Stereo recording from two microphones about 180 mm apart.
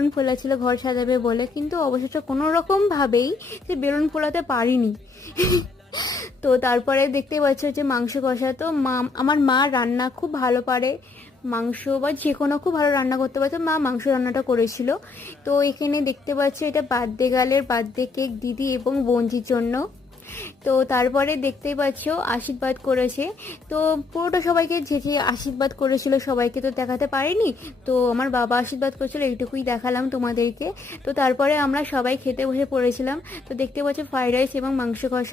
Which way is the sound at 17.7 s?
20° left (ahead or behind).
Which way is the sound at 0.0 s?
20° left (ahead or behind).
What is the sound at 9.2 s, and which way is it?
Speech, 25° left (ahead or behind).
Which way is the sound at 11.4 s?
10° left (ahead or behind).